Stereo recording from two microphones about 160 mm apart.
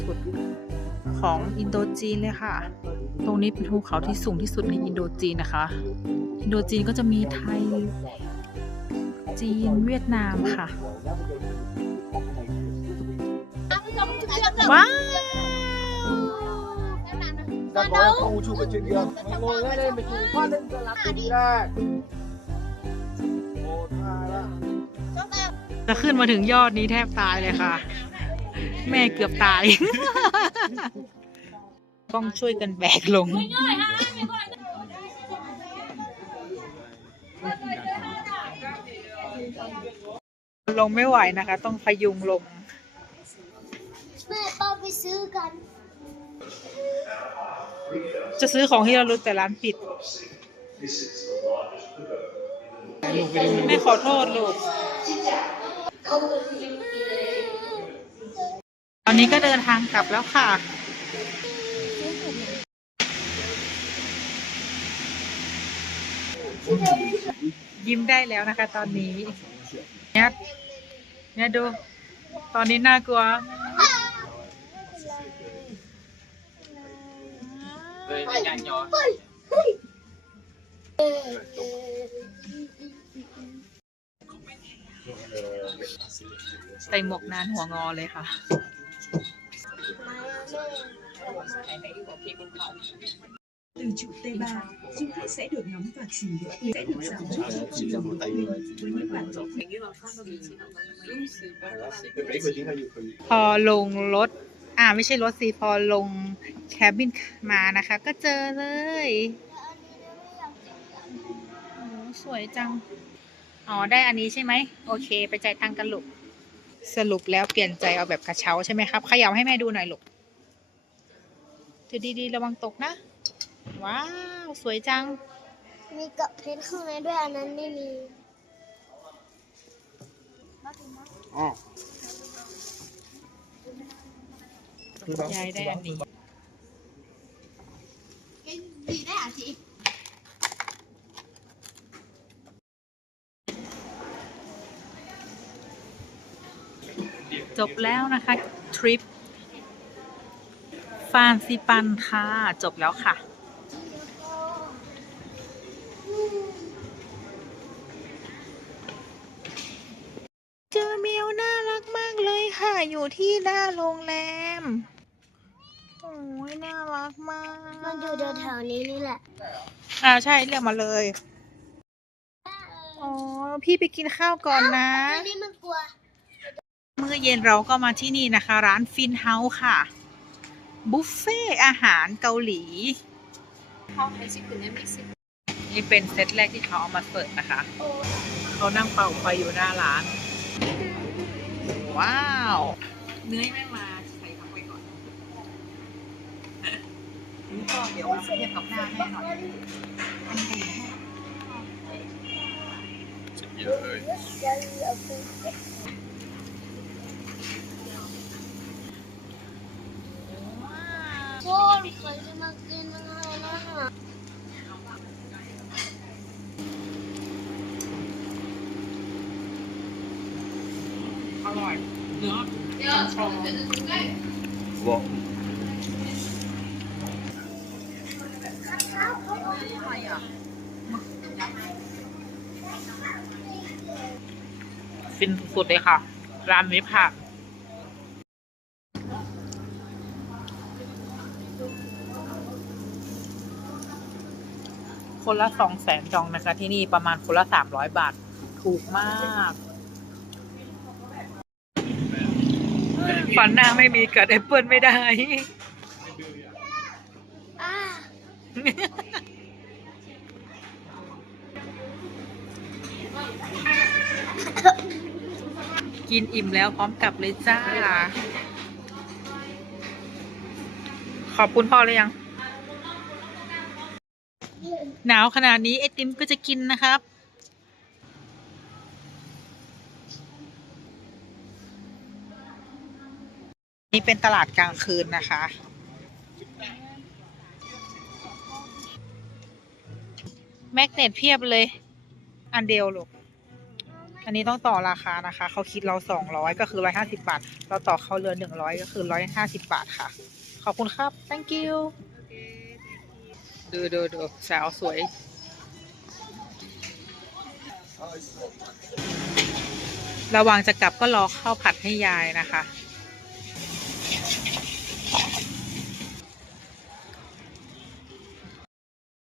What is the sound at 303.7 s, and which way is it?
Speech, 10° right (ahead or behind).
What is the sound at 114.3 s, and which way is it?
Speech, centre (ahead or behind).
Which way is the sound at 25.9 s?
5° right (ahead or behind).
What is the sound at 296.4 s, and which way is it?
Speech, 10° right (ahead or behind).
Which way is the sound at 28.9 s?
Centre (ahead or behind).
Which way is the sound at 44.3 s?
5° right (ahead or behind).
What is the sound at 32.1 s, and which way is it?
Speech, 5° right (ahead or behind).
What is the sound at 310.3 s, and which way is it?
Speech, centre (ahead or behind).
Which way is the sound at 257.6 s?
5° left (ahead or behind).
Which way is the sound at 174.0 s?
10° right (ahead or behind).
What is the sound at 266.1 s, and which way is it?
Speech, 5° left (ahead or behind).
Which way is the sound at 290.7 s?
10° right (ahead or behind).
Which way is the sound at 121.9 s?
Centre (ahead or behind).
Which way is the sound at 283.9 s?
5° right (ahead or behind).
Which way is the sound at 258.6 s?
10° left (ahead or behind).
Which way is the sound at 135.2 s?
Centre (ahead or behind).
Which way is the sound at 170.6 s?
10° left (ahead or behind).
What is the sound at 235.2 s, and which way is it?
Speech, 10° right (ahead or behind).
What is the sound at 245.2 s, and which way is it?
Speech, 15° left (ahead or behind).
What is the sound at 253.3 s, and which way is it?
Speech, 5° left (ahead or behind).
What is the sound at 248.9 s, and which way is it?
Speech, 25° left (ahead or behind).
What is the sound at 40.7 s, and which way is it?
Speech, centre (ahead or behind).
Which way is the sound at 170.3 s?
10° right (ahead or behind).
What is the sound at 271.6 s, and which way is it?
Speech, 5° left (ahead or behind).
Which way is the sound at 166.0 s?
5° right (ahead or behind).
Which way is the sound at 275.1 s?
5° right (ahead or behind).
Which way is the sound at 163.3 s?
5° right (ahead or behind).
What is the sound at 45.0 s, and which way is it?
A child's voice, 15° right (ahead or behind).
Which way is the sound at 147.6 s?
10° left (ahead or behind).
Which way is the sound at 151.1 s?
5° right (ahead or behind).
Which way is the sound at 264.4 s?
Centre (ahead or behind).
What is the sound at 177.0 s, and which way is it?
Speech, 5° right (ahead or behind).